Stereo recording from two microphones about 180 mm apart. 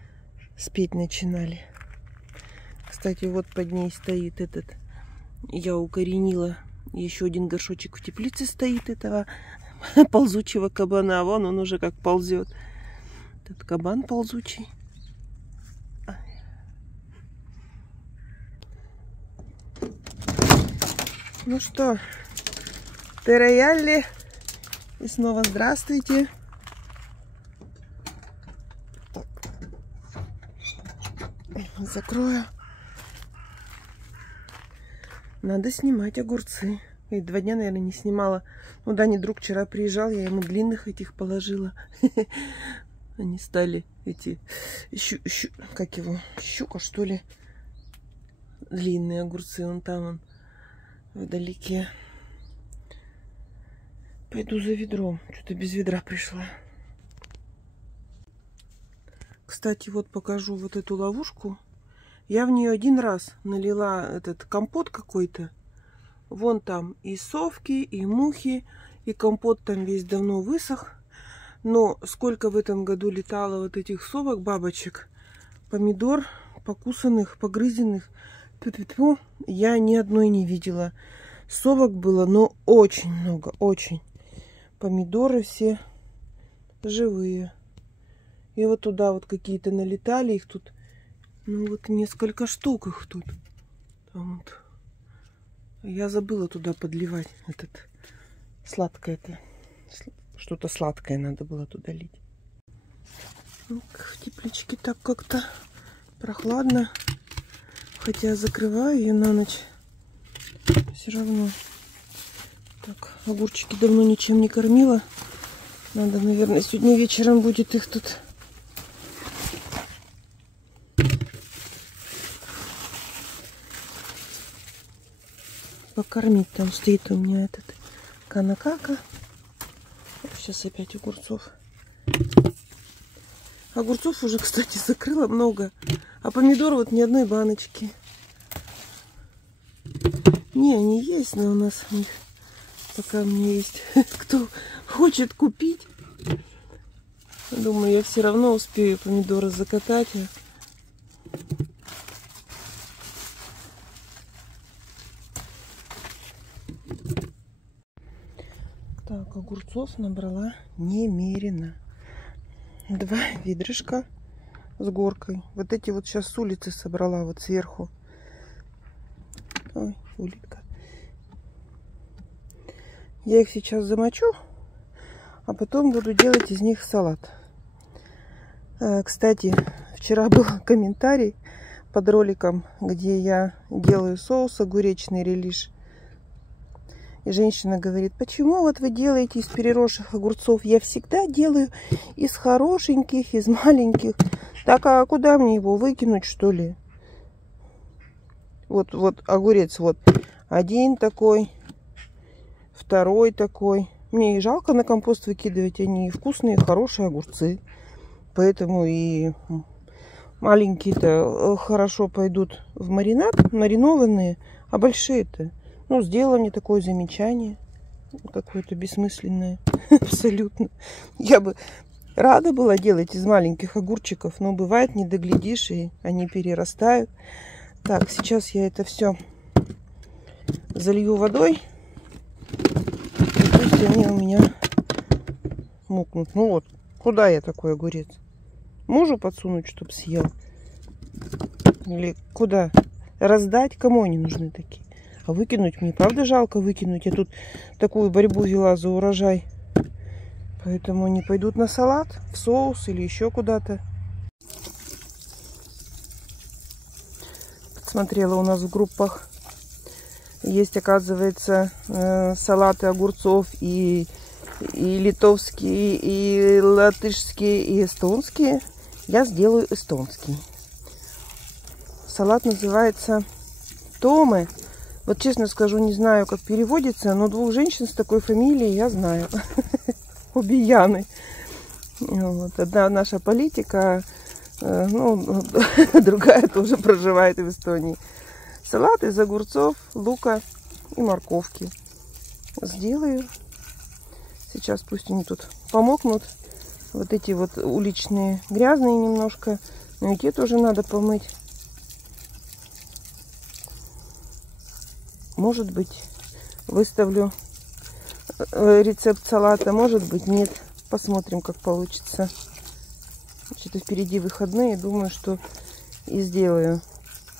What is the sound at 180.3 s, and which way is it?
Speech, 10° left (ahead or behind).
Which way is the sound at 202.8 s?
10° left (ahead or behind).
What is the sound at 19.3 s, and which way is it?
Keys jangling, 5° left (ahead or behind).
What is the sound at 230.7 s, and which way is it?
Speech, 5° right (ahead or behind).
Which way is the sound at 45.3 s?
25° right (ahead or behind).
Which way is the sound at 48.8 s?
25° right (ahead or behind).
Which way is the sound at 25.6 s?
20° left (ahead or behind).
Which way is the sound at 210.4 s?
5° left (ahead or behind).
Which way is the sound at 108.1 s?
15° left (ahead or behind).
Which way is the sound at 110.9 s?
30° left (ahead or behind).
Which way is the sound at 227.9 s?
15° right (ahead or behind).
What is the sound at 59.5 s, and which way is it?
Speech, 25° right (ahead or behind).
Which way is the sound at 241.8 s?
5° left (ahead or behind).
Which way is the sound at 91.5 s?
20° right (ahead or behind).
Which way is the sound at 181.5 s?
10° left (ahead or behind).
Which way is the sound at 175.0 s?
10° left (ahead or behind).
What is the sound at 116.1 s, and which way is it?
Speech, 25° left (ahead or behind).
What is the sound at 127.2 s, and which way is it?
Speech, 20° left (ahead or behind).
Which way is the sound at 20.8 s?
50° left (ahead or behind).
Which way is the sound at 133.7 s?
20° left (ahead or behind).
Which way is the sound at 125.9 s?
30° left (ahead or behind).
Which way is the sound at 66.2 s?
Centre (ahead or behind).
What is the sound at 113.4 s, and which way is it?
Speech, 35° left (ahead or behind).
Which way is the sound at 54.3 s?
5° right (ahead or behind).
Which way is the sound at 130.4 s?
30° left (ahead or behind).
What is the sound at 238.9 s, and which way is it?
Speech, 5° left (ahead or behind).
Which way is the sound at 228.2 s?
Centre (ahead or behind).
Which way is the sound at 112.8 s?
30° left (ahead or behind).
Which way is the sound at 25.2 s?
35° left (ahead or behind).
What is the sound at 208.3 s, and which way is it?
Speech, 5° right (ahead or behind).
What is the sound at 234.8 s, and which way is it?
Computer keyboard, 25° right (ahead or behind).